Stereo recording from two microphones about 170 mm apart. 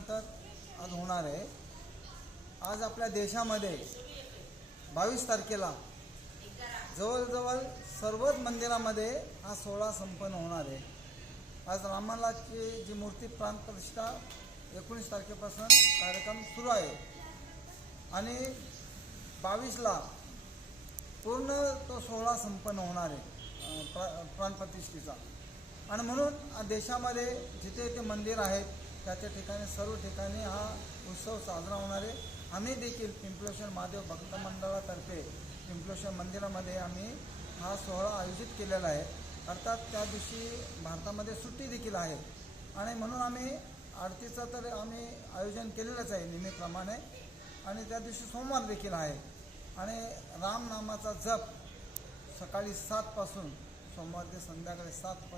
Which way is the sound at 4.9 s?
15° left (ahead or behind).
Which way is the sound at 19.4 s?
15° left (ahead or behind).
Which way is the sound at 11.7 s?
15° left (ahead or behind).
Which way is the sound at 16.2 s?
15° left (ahead or behind).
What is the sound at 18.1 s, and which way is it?
Speech, 15° left (ahead or behind).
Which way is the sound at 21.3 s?
15° left (ahead or behind).